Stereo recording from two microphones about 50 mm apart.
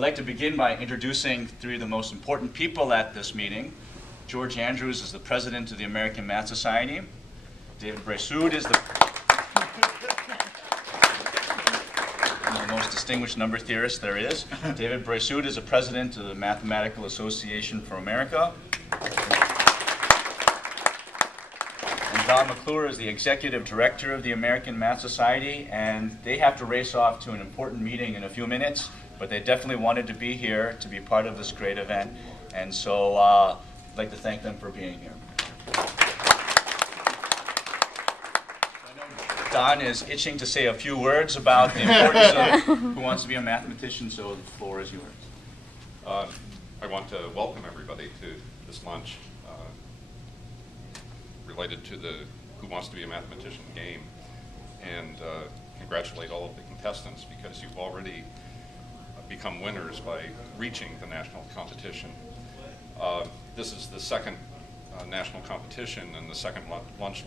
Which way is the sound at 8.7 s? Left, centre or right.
Left.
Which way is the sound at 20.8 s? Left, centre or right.
Left.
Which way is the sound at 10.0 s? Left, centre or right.
Left.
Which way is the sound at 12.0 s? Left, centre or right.
Left.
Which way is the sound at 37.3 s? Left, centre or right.
Left.